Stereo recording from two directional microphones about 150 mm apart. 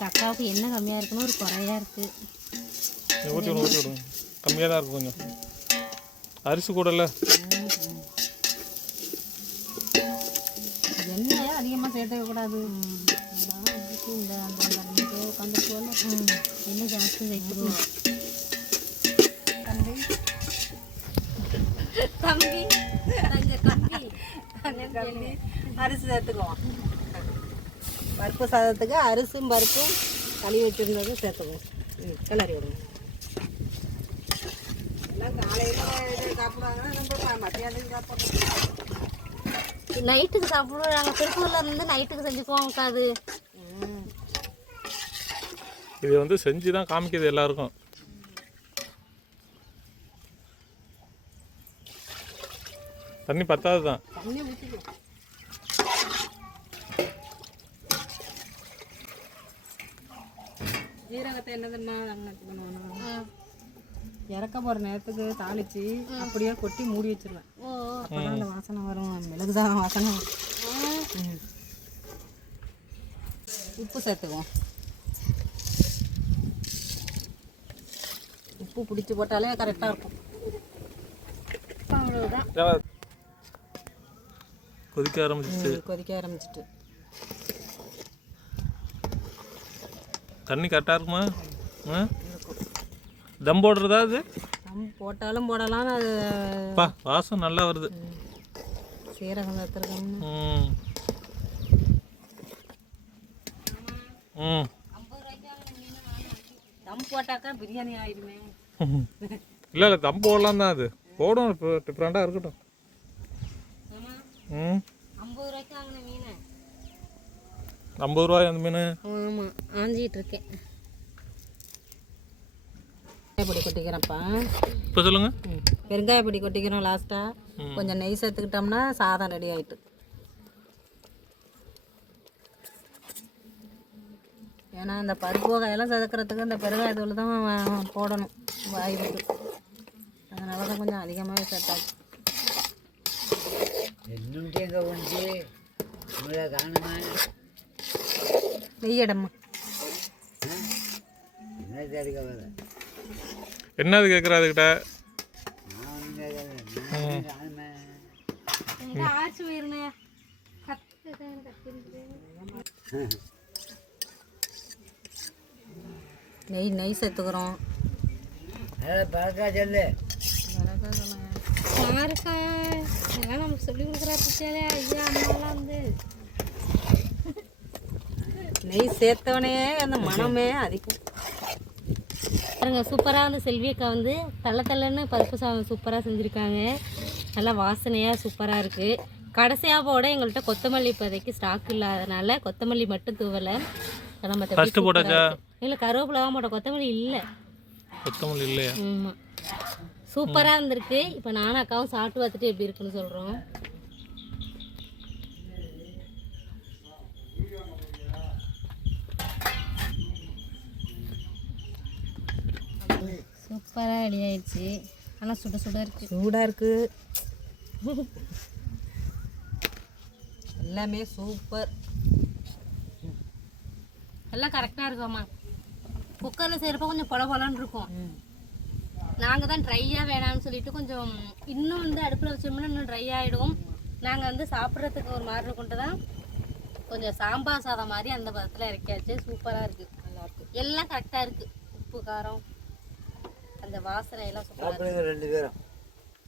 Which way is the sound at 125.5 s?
55° right (ahead or behind).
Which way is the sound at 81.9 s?
75° right (ahead or behind).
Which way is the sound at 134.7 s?
20° right (ahead or behind).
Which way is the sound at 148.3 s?
15° right (ahead or behind).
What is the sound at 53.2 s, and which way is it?
Speech, 5° right (ahead or behind).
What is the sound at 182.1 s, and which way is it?
Filing, 55° right (ahead or behind).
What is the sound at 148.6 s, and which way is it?
Speech, 20° right (ahead or behind).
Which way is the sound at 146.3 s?
60° right (ahead or behind).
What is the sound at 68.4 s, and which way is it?
Speech, 45° right (ahead or behind).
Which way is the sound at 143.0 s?
20° right (ahead or behind).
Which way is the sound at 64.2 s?
40° right (ahead or behind).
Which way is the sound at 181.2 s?
50° right (ahead or behind).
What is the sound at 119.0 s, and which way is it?
Speech, 70° right (ahead or behind).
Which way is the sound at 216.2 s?
35° right (ahead or behind).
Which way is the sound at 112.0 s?
10° right (ahead or behind).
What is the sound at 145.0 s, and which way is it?
Speech, 30° right (ahead or behind).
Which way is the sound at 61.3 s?
90° right.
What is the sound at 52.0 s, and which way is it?
Water, centre (ahead or behind).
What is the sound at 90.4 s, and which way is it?
Speech, 10° right (ahead or behind).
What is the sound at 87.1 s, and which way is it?
Biting, 10° right (ahead or behind).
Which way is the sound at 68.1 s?
5° right (ahead or behind).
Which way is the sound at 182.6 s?
35° right (ahead or behind).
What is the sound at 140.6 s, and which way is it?
Speech, 5° right (ahead or behind).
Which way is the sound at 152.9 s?
5° left (ahead or behind).